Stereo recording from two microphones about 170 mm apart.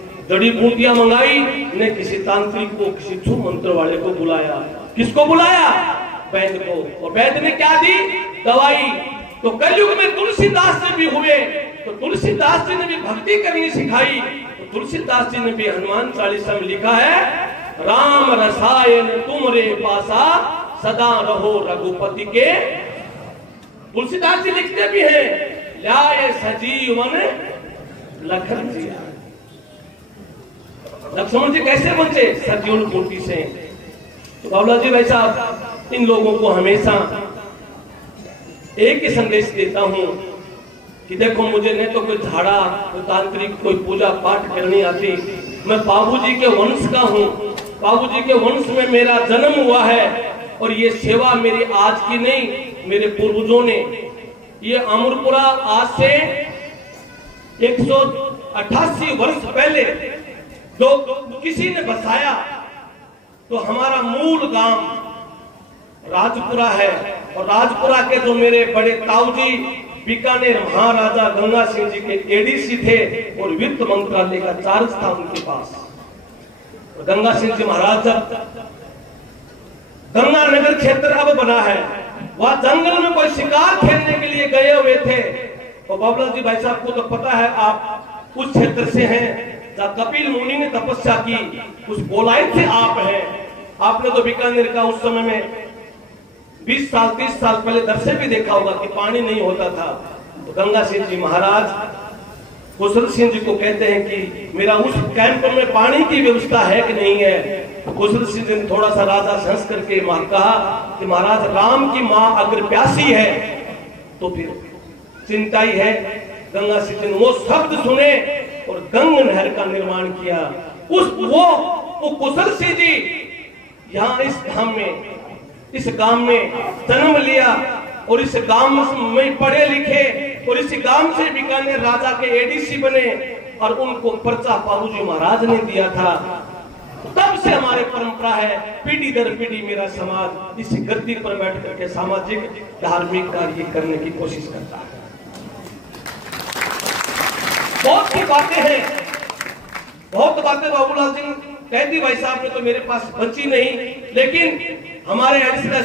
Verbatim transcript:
जड़ी बूटियां मंगाई ने किसी तांत्रिक को, किसी छू मंत्र वाले को बुलाया। किसको बुलाया? वैद्य को। और वैद्य ने क्या दी? दवाई। तो कलयुग में तुलसीदास जी भी हुए, तो तुलसीदास जी ने भी भक्ति करनी सिखाई। तो तुलसीदास जी ने भी हनुमान चालीसा में लिखा है, राम रसायन तुमरे पासा सदा रहो रघुपति के। तुलसीदास जी लिखते भी हैं, लाए सजीवन लखन जी। लक्ष्मण जी कैसे बचे? सजीवन बूटी से। तो बाबला जी भाई साहब, इन लोगों को हमेशा एक ही संदेश देता हूं कि देखो, मुझे नहीं तो कोई झाड़ा, कोई तांत्रिक, कोई पूजा पाठ करनी आती। मैं बाबूजी के वंश का हूं, बाबूजी के वंश में मेरा जन्म हुआ है। और ये सेवा मेरी आज की नहीं, मेरे पूर्वजों ने। ये अमरपुरा आज से एक सौ अट्ठासी वर्ष पहले जो किसी ने बसाया, तो हमारा मूल गांव राजपुरा है। और राजपुरा के जो मेरे बड़े ताऊजी बीकानेर महाराजा गंगा सिंह जी के एडीसी थे, और वित्त मंत्रालय का चार्ज था उनके पास। गंगा सिंह जी महाराज जब गंगानगर क्षेत्र अब बना है, वह जंगल में कोई शिकार खेलने के लिए गए हुए थे। तो बाबला जी भाई साहब को तो पता है, आप उस क्षेत्र से हैं जहाँ कपिल मुनि ने तपस्या की, उस गोलायत से आप हैं। आपने तो बीकानेर का उस समय में बीस साल तीस साल पहले दर्शन भी देखा होगा कि पानी नहीं होता था। तो गंगा सिंह जी महाराज कुशल सिंह जी को कहते हैं कि मेरा उस कैंप में पानी की व्यवस्था है कि नहीं है। तो कुशल सिंह जी ने थोड़ा सा राजा हंस करके कहा कि महाराज, राम की माँ अगर प्यासी है तो फिर चिंता ही है। गंगा सिंह ने वो शब्द सुने और गंग नहर का निर्माण किया। उस वो, वो कुशल सिंह जी यहाँ इस धाम में, इस गांव में जन्म लिया, और इस गांव में पढ़े लिखे, और इस गांव से बीकानेर राजा के एडीसी बने। और उनको पर्चा बाबूजी महाराज ने दिया था। तब से हमारी परंपरा है, पीढ़ी दर पीढ़ी मेरा समाज इस गद्दी पर बैठ करके सामाजिक धार्मिक कार्य करने की कोशिश करता है। बहुत सी बातें हैं, बहुत बातें बाबूलाल सिंह कैदी भाई साहब ने तो मेरे पास बची नहीं, लेकिन हमारे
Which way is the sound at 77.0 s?
45° right (ahead or behind).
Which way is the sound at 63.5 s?
45° right (ahead or behind).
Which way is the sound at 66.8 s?
50° right (ahead or behind).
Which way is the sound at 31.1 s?
45° right (ahead or behind).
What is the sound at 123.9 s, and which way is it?
Speech, 45° right (ahead or behind).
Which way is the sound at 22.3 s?
45° right (ahead or behind).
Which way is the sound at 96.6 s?
45° right (ahead or behind).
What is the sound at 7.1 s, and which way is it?
A man's voice, 45° right (ahead or behind).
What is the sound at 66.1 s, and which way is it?
A man's voice, 45° right (ahead or behind).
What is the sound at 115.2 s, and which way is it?
Speech, 45° right (ahead or behind).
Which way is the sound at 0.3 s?
45° right (ahead or behind).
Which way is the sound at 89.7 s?
45° right (ahead or behind).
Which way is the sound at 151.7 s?
45° right (ahead or behind).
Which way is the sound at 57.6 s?
45° right (ahead or behind).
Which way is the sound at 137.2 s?
45° right (ahead or behind).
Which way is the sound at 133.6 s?
45° right (ahead or behind).